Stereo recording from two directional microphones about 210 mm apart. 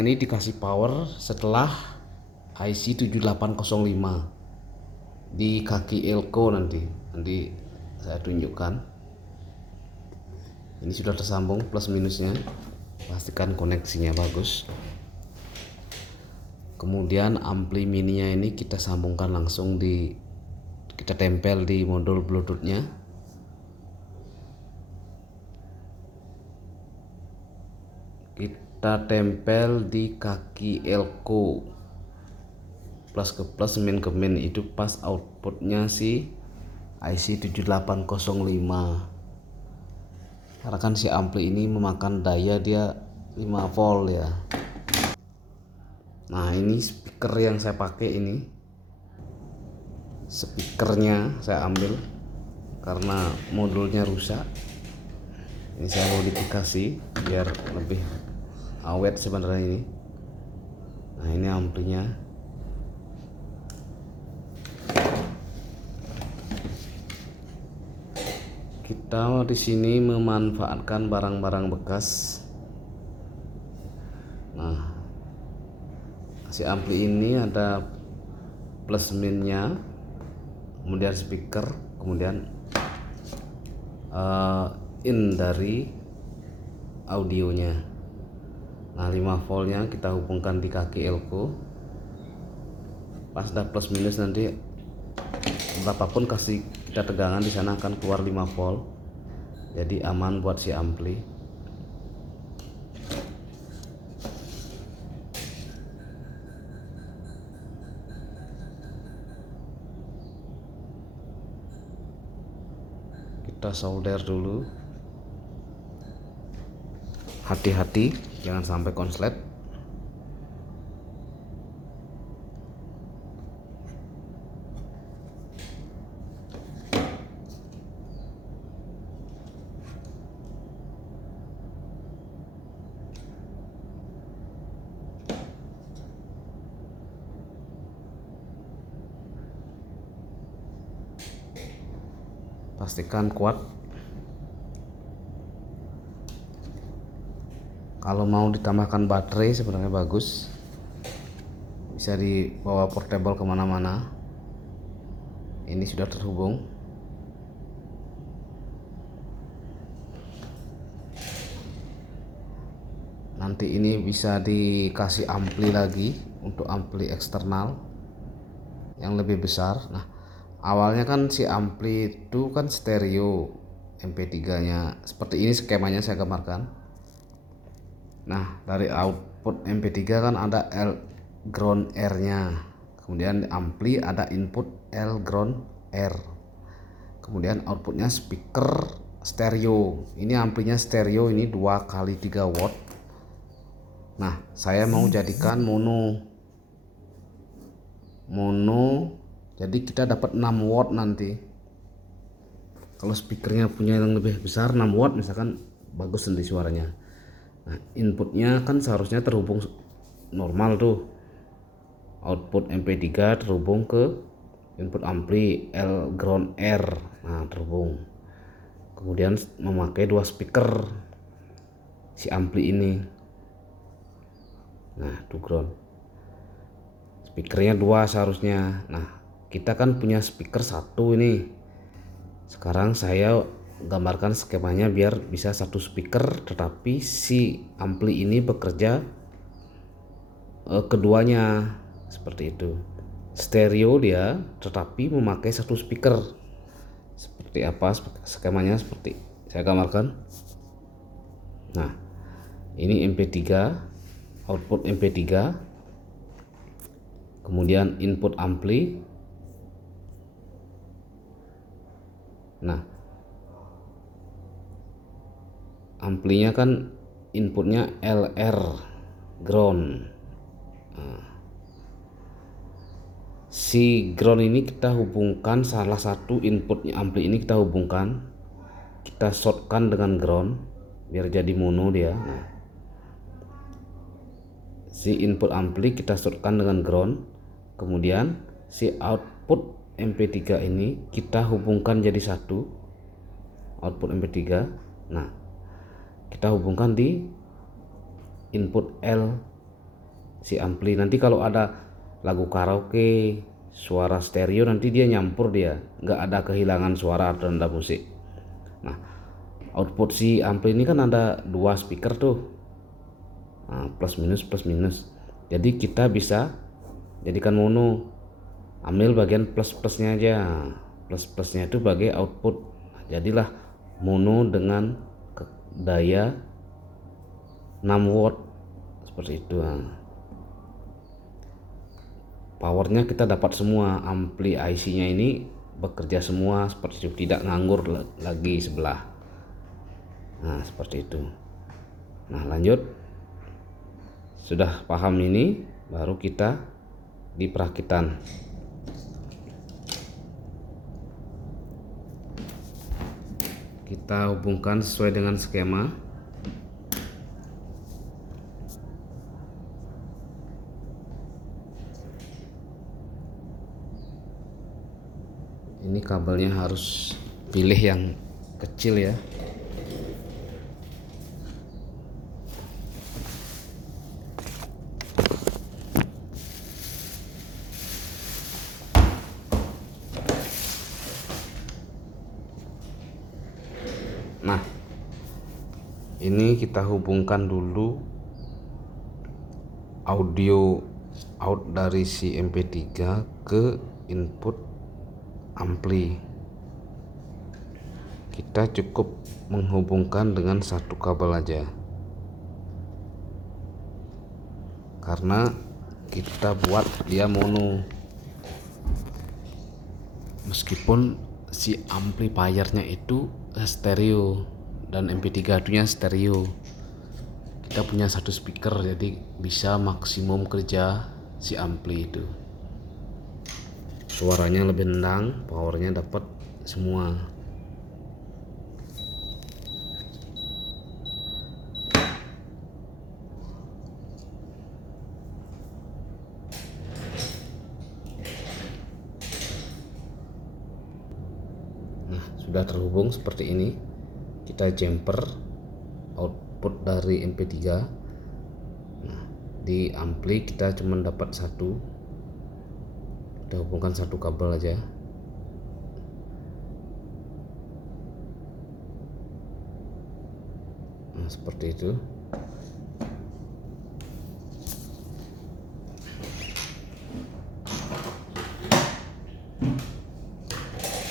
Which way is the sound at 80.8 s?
5° left (ahead or behind).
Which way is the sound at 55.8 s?
10° left (ahead or behind).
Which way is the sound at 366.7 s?
5° right (ahead or behind).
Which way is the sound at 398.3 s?
Centre (ahead or behind).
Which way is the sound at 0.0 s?
25° left (ahead or behind).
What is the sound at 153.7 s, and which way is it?
Speech, 5° right (ahead or behind).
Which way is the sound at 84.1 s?
10° left (ahead or behind).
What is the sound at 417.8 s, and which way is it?
Speech, 25° left (ahead or behind).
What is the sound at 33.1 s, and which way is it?
Speech, 5° left (ahead or behind).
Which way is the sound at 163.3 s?
10° right (ahead or behind).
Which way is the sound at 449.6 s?
15° left (ahead or behind).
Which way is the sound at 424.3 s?
25° left (ahead or behind).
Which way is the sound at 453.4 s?
20° left (ahead or behind).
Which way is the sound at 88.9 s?
10° left (ahead or behind).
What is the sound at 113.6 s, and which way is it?
Speech, centre (ahead or behind).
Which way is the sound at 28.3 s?
10° left (ahead or behind).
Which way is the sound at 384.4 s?
10° left (ahead or behind).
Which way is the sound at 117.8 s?
5° left (ahead or behind).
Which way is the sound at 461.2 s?
20° left (ahead or behind).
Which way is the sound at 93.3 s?
10° left (ahead or behind).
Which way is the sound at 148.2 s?
10° left (ahead or behind).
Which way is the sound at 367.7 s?
35° left (ahead or behind).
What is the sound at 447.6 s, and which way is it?
A man's voice, 20° left (ahead or behind).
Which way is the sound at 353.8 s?
5° left (ahead or behind).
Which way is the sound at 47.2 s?
15° left (ahead or behind).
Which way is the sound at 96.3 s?
10° left (ahead or behind).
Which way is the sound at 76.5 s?
15° left (ahead or behind).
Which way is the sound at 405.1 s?
5° left (ahead or behind).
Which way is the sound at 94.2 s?
5° left (ahead or behind).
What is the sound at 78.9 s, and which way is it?
Speech, 10° left (ahead or behind).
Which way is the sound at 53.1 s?
5° left (ahead or behind).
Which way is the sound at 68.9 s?
10° left (ahead or behind).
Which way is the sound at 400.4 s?
Centre (ahead or behind).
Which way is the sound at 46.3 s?
15° left (ahead or behind).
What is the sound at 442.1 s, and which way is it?
Speech, 20° left (ahead or behind).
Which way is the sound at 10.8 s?
20° left (ahead or behind).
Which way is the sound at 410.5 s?
30° left (ahead or behind).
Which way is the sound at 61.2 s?
10° left (ahead or behind).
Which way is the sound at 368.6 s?
50° left (ahead or behind).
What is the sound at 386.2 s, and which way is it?
Speech, 10° left (ahead or behind).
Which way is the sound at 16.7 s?
20° left (ahead or behind).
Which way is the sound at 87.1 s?
10° left (ahead or behind).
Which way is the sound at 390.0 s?
5° left (ahead or behind).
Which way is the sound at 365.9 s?
10° left (ahead or behind).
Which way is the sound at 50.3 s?
15° left (ahead or behind).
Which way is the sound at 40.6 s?
20° left (ahead or behind).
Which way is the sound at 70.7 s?
10° left (ahead or behind).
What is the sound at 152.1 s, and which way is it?
Speech, 10° left (ahead or behind).